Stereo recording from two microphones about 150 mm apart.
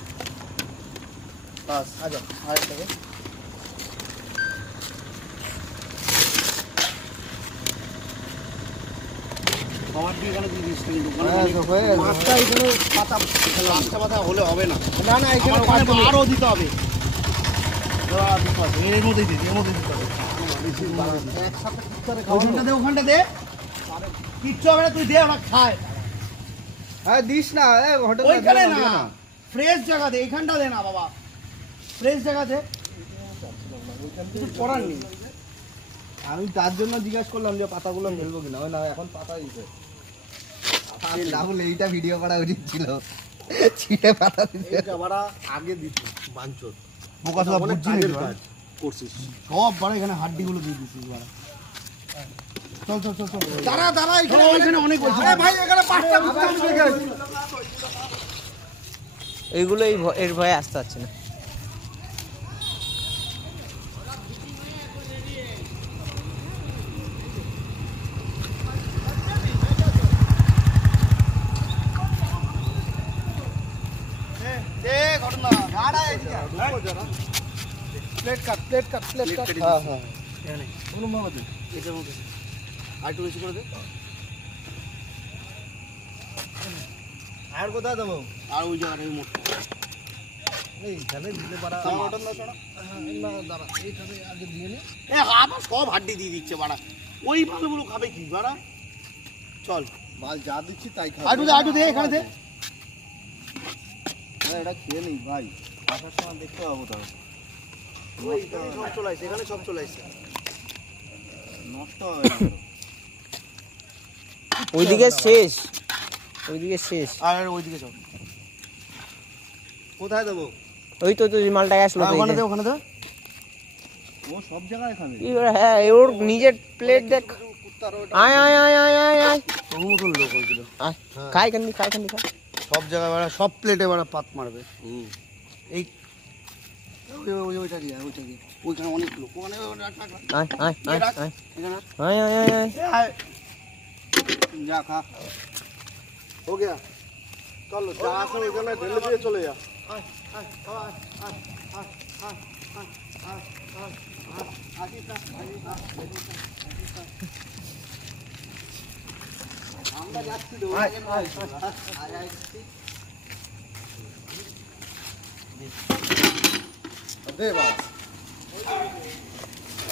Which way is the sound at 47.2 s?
20° left (ahead or behind).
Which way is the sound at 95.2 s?
35° right (ahead or behind).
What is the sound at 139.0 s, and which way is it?
Speech, centre (ahead or behind).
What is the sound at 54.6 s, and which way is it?
Speech, 85° right.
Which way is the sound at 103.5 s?
10° right (ahead or behind).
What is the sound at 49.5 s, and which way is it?
Speech, 30° right (ahead or behind).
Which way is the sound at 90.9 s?
20° right (ahead or behind).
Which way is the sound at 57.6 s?
65° left (ahead or behind).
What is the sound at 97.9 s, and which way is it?
A man's voice, 45° right (ahead or behind).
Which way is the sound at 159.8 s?
35° left (ahead or behind).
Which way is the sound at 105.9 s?
10° right (ahead or behind).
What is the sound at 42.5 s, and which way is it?
Speech, 90° right.